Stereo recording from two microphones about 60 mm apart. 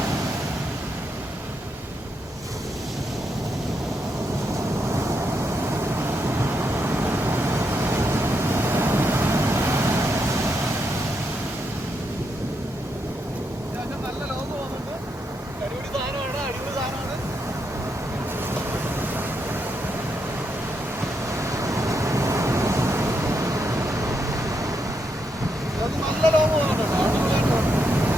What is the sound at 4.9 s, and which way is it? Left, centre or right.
Vehicle, right.